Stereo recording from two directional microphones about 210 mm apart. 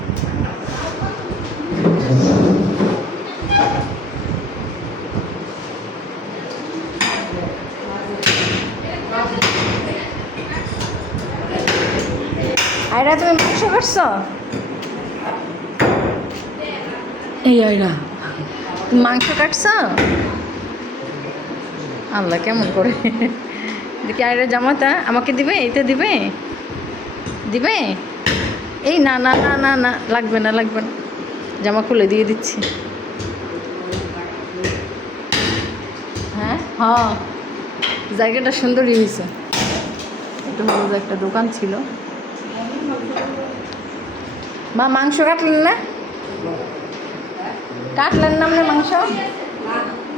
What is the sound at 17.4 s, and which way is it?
A woman's voice, 25° right (ahead or behind).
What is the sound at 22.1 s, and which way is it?
A woman's voice, 10° right (ahead or behind).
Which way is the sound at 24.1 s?
Centre (ahead or behind).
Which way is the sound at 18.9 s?
15° right (ahead or behind).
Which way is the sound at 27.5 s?
Centre (ahead or behind).